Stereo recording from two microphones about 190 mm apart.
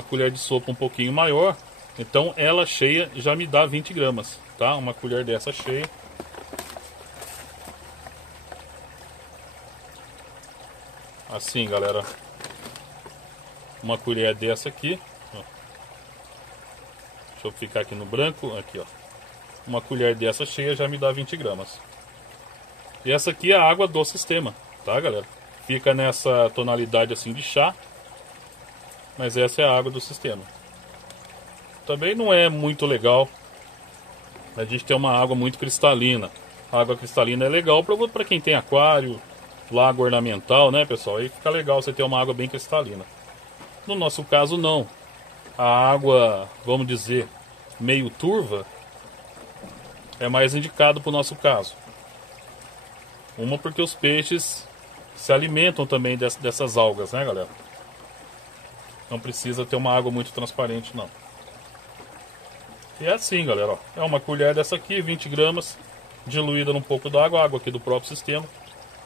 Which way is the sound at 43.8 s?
25° right (ahead or behind).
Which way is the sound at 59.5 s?
30° right (ahead or behind).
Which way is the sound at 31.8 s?
30° right (ahead or behind).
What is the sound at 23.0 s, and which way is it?
Speech, 30° right (ahead or behind).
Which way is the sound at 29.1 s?
25° right (ahead or behind).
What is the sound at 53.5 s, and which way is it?
Speech, 30° right (ahead or behind).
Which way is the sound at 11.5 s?
30° right (ahead or behind).